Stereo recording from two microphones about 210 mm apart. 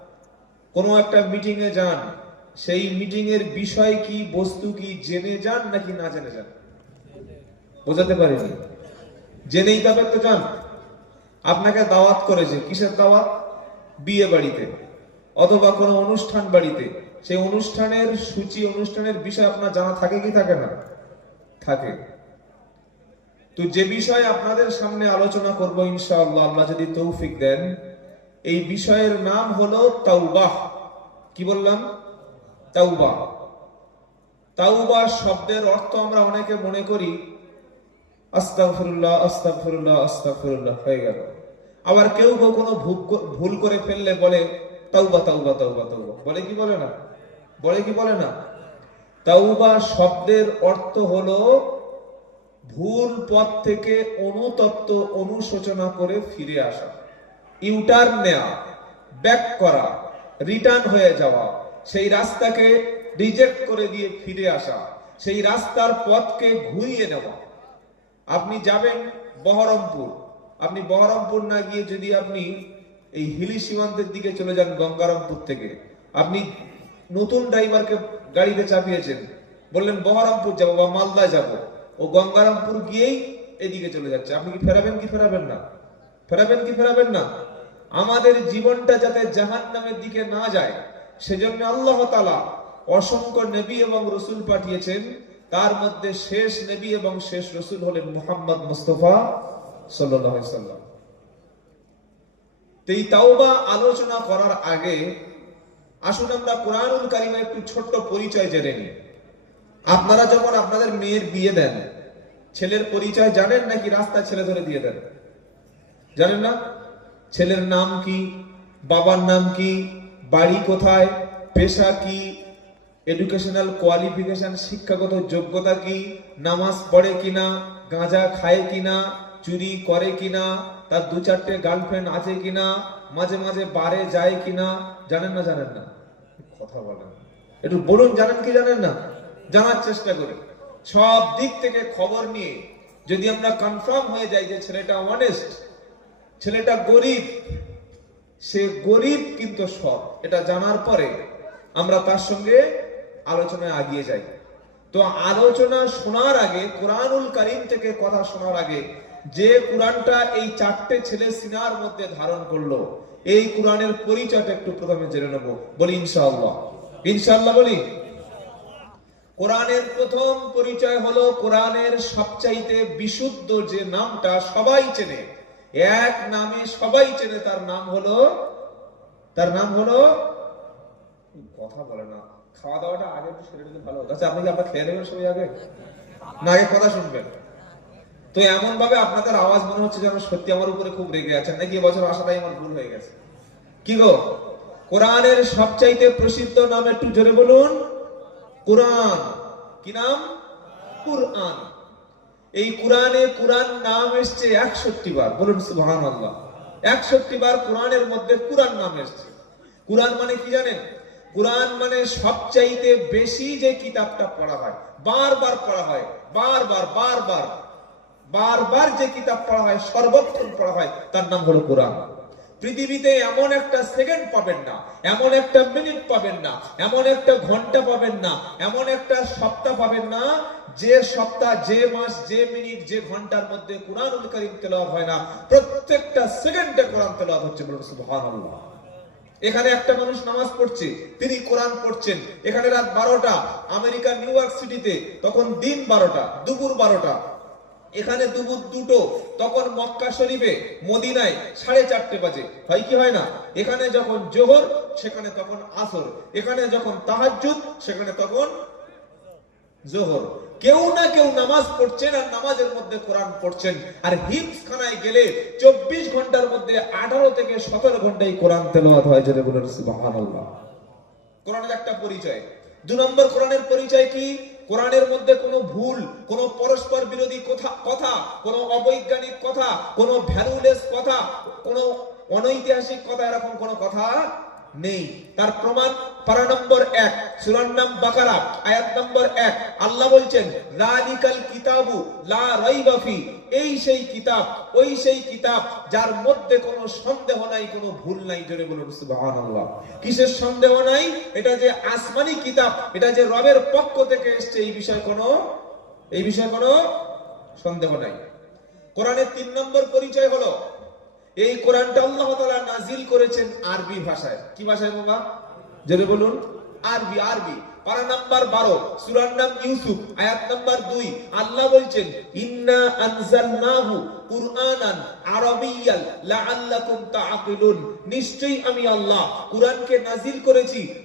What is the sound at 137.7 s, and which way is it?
A man's voice, 55° left (ahead or behind).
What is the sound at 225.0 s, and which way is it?
A man's voice, 55° left (ahead or behind).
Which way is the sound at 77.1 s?
55° left (ahead or behind).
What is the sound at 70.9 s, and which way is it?
A man's voice, 55° left (ahead or behind).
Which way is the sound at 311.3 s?
55° left (ahead or behind).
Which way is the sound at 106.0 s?
55° left (ahead or behind).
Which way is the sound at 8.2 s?
55° left (ahead or behind).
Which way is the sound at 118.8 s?
55° left (ahead or behind).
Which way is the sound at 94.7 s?
55° left (ahead or behind).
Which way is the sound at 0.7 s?
55° left (ahead or behind).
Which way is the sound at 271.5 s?
55° left (ahead or behind).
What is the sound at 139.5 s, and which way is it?
A man's voice, 55° left (ahead or behind).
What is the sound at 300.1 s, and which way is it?
A man's voice, 55° left (ahead or behind).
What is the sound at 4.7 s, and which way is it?
A man's voice, 55° left (ahead or behind).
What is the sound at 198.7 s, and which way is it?
A man's voice, 55° left (ahead or behind).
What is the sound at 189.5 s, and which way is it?
A man's voice, 55° left (ahead or behind).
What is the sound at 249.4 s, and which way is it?
A man's voice, 55° left (ahead or behind).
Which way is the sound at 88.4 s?
55° left (ahead or behind).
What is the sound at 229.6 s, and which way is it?
A man's voice, 55° left (ahead or behind).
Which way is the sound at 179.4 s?
55° left (ahead or behind).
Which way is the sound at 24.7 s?
55° left (ahead or behind).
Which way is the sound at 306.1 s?
55° left (ahead or behind).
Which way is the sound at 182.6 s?
60° left (ahead or behind).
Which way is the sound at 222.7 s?
55° left (ahead or behind).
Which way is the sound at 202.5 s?
55° left (ahead or behind).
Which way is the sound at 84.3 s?
55° left (ahead or behind).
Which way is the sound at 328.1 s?
55° left (ahead or behind).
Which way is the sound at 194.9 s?
55° left (ahead or behind).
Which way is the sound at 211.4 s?
55° left (ahead or behind).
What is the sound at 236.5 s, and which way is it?
A man's voice, 55° left (ahead or behind).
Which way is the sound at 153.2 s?
55° left (ahead or behind).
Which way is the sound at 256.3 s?
55° left (ahead or behind).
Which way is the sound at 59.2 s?
55° left (ahead or behind).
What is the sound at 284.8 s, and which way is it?
A man's voice, 55° left (ahead or behind).